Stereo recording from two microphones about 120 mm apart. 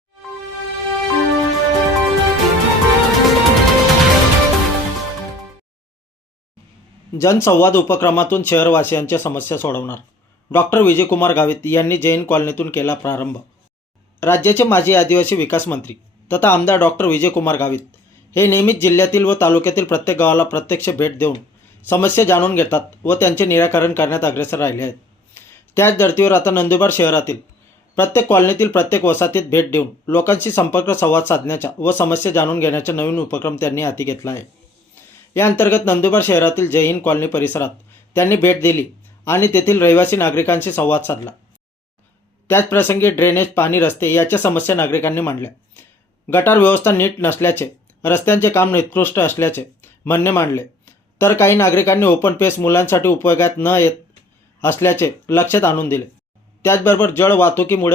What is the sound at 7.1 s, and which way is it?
Speech, 25° left (ahead or behind).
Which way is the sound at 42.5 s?
20° left (ahead or behind).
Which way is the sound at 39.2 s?
20° left (ahead or behind).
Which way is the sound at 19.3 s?
20° left (ahead or behind).